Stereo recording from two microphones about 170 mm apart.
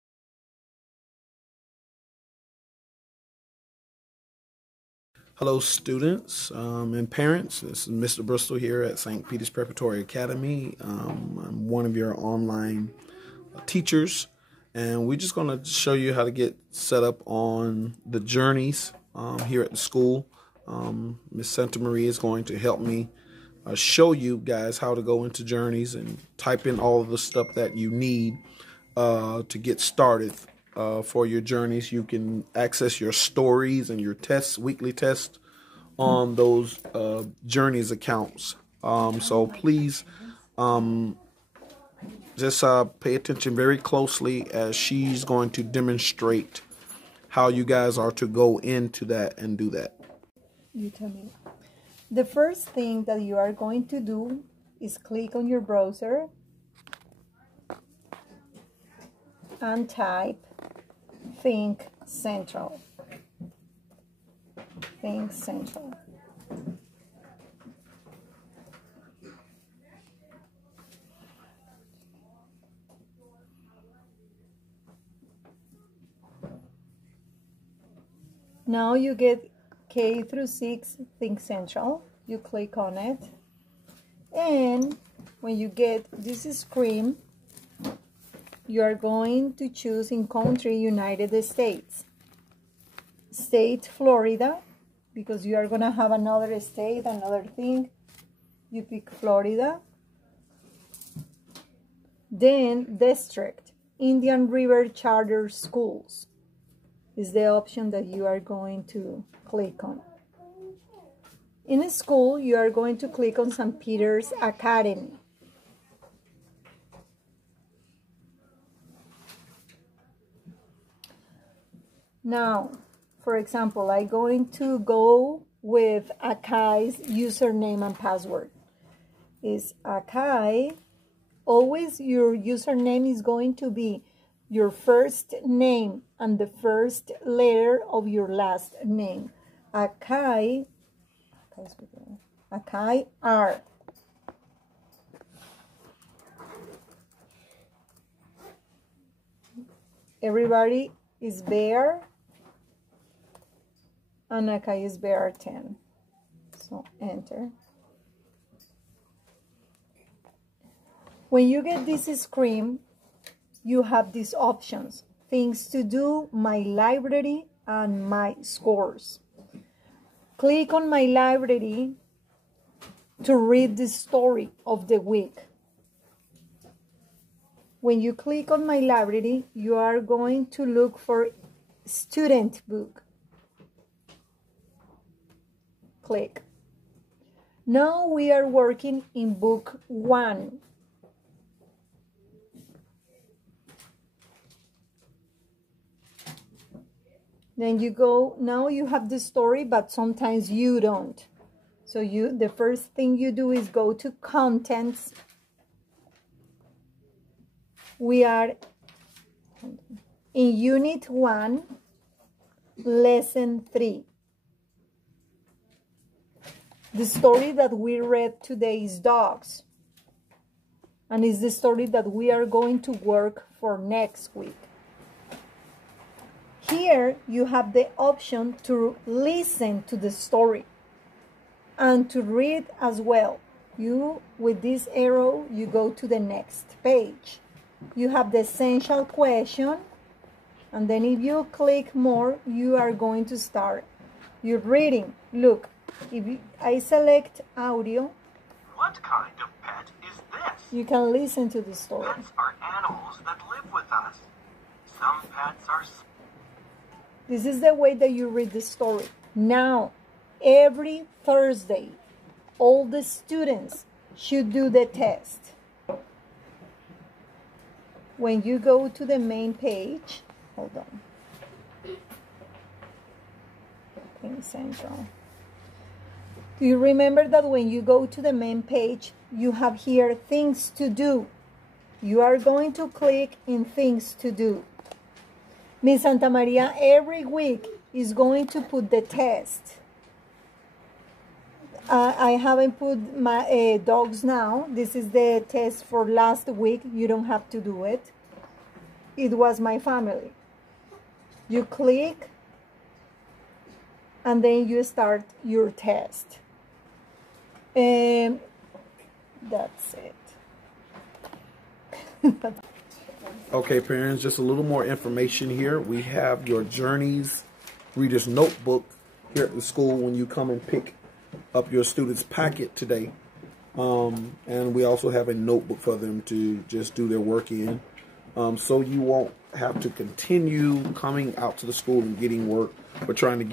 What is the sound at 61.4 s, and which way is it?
A woman's voice, centre (ahead or behind).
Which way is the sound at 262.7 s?
5° right (ahead or behind).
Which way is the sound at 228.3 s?
5° right (ahead or behind).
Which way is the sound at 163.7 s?
Centre (ahead or behind).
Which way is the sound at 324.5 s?
15° left (ahead or behind).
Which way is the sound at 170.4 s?
Centre (ahead or behind).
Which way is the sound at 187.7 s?
15° right (ahead or behind).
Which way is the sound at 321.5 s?
15° left (ahead or behind).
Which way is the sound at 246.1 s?
5° left (ahead or behind).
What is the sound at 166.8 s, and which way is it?
Speech, centre (ahead or behind).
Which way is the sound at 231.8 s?
5° right (ahead or behind).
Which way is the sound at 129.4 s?
Centre (ahead or behind).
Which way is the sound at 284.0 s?
Centre (ahead or behind).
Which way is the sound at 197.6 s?
Centre (ahead or behind).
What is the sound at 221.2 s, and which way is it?
Speech, 5° right (ahead or behind).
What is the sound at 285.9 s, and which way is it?
A woman's voice, 5° right (ahead or behind).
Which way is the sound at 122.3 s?
10° right (ahead or behind).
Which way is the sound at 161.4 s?
10° right (ahead or behind).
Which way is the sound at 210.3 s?
Centre (ahead or behind).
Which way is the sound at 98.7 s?
5° right (ahead or behind).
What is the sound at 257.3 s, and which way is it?
A woman's voice, centre (ahead or behind).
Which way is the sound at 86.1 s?
20° left (ahead or behind).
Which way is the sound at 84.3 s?
5° right (ahead or behind).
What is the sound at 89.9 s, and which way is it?
Speech, 5° left (ahead or behind).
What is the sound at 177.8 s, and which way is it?
Speech, 5° left (ahead or behind).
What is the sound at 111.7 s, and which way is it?
Speech, centre (ahead or behind).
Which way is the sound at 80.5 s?
Centre (ahead or behind).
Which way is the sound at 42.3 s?
Centre (ahead or behind).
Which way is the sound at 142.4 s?
5° right (ahead or behind).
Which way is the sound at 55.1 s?
Centre (ahead or behind).